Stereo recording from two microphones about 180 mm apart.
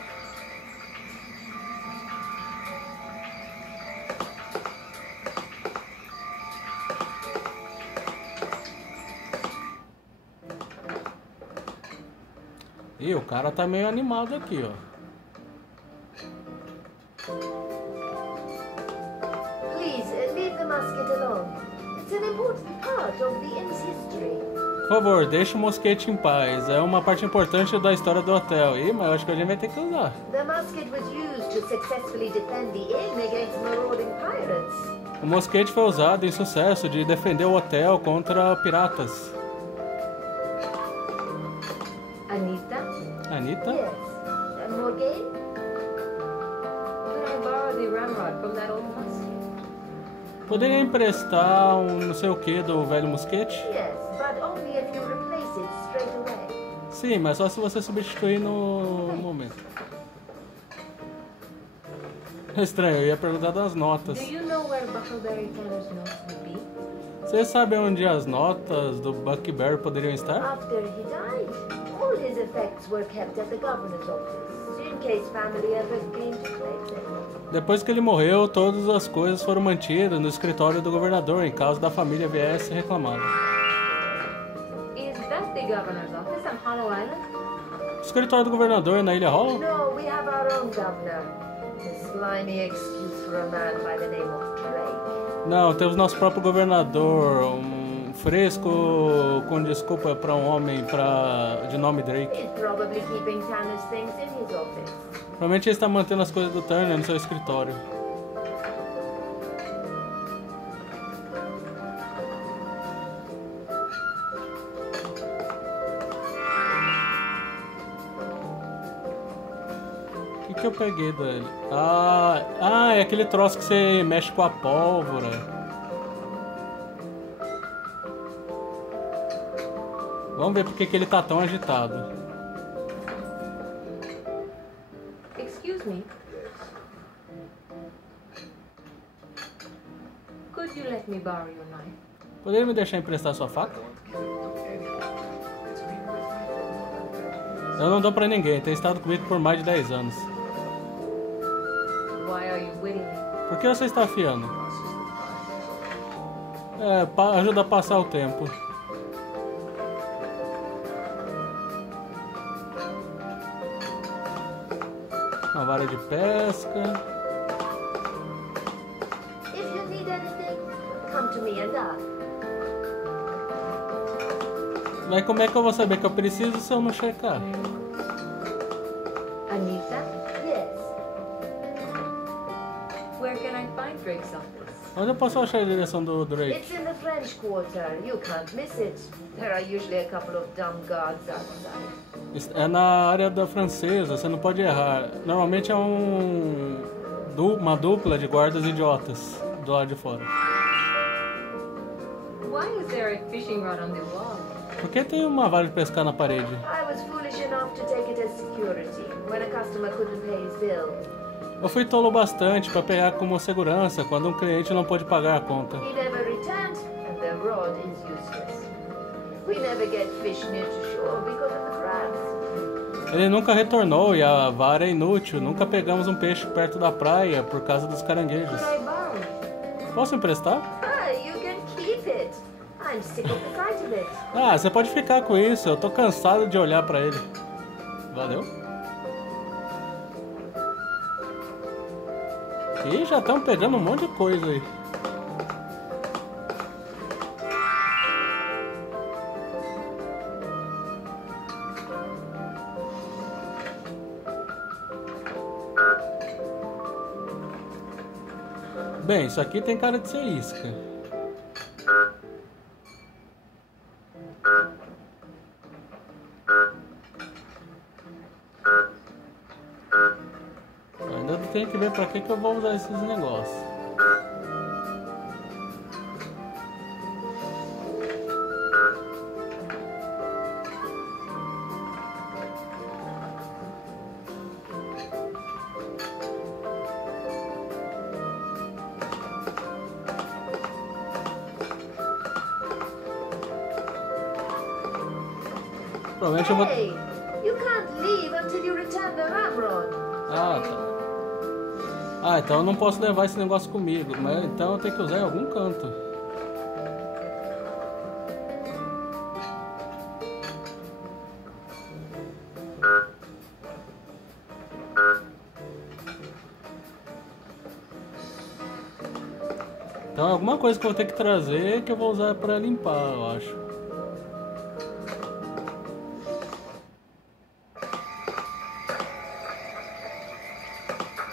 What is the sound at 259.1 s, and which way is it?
Speech, 35° left (ahead or behind).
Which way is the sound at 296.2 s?
30° left (ahead or behind).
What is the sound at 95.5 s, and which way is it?
Speech, 35° left (ahead or behind).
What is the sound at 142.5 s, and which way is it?
Speech, 35° left (ahead or behind).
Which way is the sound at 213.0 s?
35° left (ahead or behind).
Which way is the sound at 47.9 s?
5° left (ahead or behind).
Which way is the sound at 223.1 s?
35° left (ahead or behind).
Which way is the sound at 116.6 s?
5° left (ahead or behind).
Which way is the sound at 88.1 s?
35° left (ahead or behind).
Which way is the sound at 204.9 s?
35° left (ahead or behind).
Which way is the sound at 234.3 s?
35° left (ahead or behind).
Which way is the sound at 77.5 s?
35° left (ahead or behind).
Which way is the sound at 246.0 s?
5° left (ahead or behind).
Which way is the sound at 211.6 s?
35° left (ahead or behind).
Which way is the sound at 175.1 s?
35° left (ahead or behind).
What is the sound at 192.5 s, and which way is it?
Speech, 30° left (ahead or behind).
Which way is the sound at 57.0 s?
35° left (ahead or behind).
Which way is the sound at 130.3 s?
35° left (ahead or behind).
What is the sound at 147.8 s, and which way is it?
Speech, 35° left (ahead or behind).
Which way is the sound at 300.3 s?
30° left (ahead or behind).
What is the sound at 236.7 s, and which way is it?
Speech, 35° left (ahead or behind).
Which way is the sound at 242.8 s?
35° left (ahead or behind).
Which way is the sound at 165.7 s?
35° left (ahead or behind).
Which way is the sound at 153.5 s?
35° left (ahead or behind).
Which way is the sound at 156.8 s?
35° left (ahead or behind).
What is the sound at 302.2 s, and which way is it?
Speech, 35° left (ahead or behind).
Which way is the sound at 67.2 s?
35° left (ahead or behind).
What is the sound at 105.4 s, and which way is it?
Speech, 35° left (ahead or behind).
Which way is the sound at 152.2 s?
5° left (ahead or behind).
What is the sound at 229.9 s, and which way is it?
Speech, 35° left (ahead or behind).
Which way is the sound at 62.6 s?
35° left (ahead or behind).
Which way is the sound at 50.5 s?
35° left (ahead or behind).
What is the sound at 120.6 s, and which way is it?
Speech, 35° left (ahead or behind).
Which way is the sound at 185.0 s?
35° left (ahead or behind).